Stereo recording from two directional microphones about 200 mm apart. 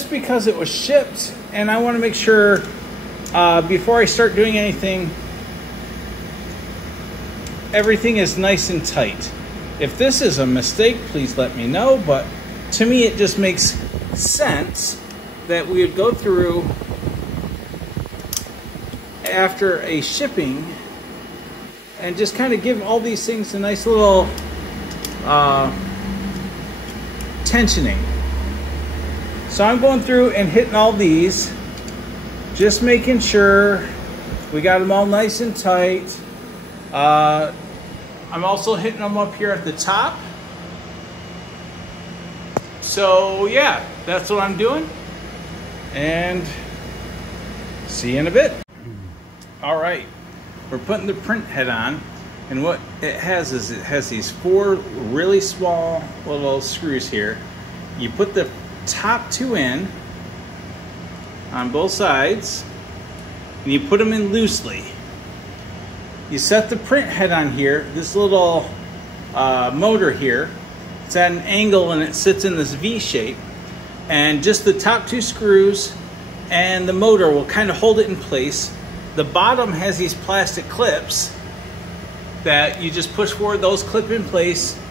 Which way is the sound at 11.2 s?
Centre (ahead or behind).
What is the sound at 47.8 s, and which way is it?
Speech, 5° left (ahead or behind).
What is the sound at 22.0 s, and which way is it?
Speech, 15° left (ahead or behind).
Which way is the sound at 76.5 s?
15° right (ahead or behind).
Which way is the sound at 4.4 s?
45° right (ahead or behind).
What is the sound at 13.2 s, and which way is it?
Speech, 35° right (ahead or behind).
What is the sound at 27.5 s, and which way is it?
Speech, 20° left (ahead or behind).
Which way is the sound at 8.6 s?
5° left (ahead or behind).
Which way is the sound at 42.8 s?
10° right (ahead or behind).